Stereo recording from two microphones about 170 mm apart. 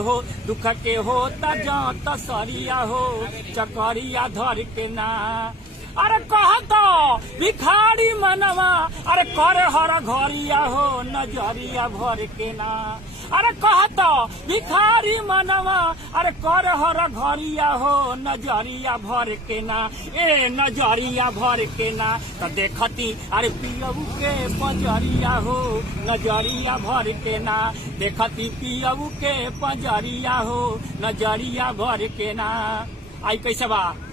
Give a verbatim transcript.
हो दुख के हो त तसरिया हो चकरिया धर के ना अरे कहता भिखारी मनवा अरे करे हर घरिया हो नजरिया भर के ना अरे कहता भिखारी मनवा अरे कर हर घरिया हो नजरिया भर के ना ए नजरिया भर के ना तो देखती अरे पियबू के पंजरिया हो नजरिया भर के ना देखती पियबू के पंजरिया हो नजरिया भर के ना आई कैसे बा।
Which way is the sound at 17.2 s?
30° right (ahead or behind).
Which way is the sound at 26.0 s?
40° right (ahead or behind).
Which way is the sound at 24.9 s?
25° right (ahead or behind).